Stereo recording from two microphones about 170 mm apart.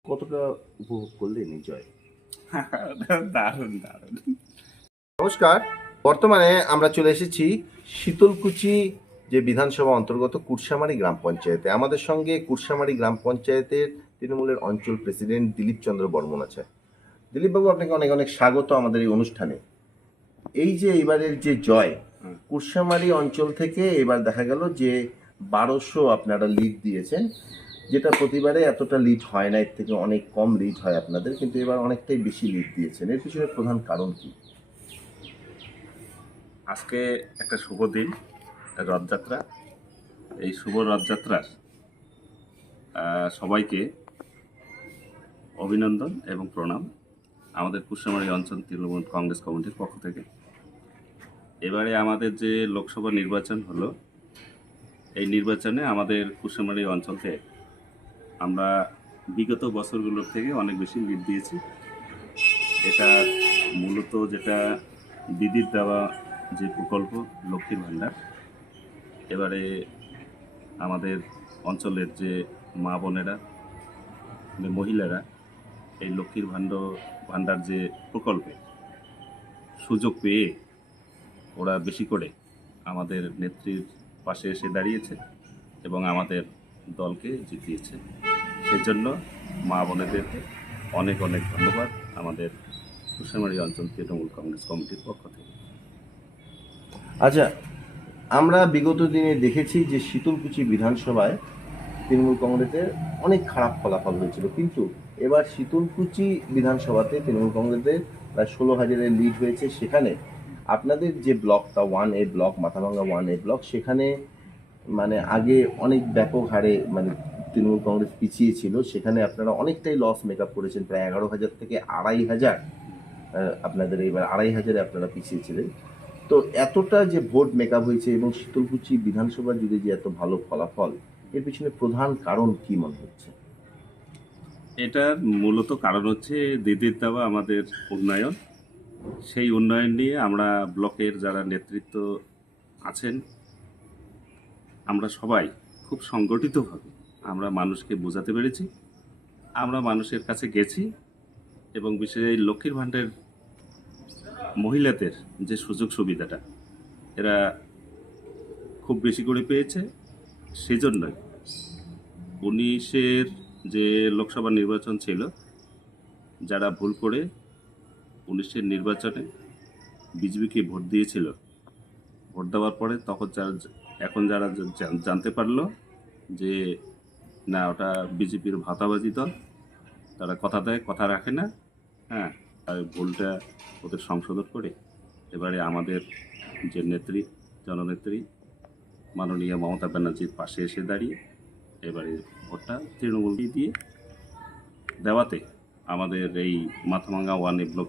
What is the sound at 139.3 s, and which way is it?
Speech, 35° left (ahead or behind).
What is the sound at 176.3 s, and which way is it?
A man's voice, 35° left (ahead or behind).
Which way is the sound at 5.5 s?
5° left (ahead or behind).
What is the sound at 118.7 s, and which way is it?
A man's voice, 5° left (ahead or behind).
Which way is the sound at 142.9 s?
30° left (ahead or behind).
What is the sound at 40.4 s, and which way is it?
Speech, centre (ahead or behind).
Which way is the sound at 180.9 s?
30° left (ahead or behind).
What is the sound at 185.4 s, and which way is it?
Speech, 30° left (ahead or behind).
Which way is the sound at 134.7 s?
35° left (ahead or behind).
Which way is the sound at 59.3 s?
40° left (ahead or behind).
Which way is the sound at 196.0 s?
35° left (ahead or behind).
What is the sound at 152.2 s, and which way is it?
Speech, 30° left (ahead or behind).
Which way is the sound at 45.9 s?
5° left (ahead or behind).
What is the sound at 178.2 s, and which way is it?
A man's voice, 30° left (ahead or behind).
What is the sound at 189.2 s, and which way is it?
Speech, 5° left (ahead or behind).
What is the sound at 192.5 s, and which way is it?
Speech, 5° left (ahead or behind).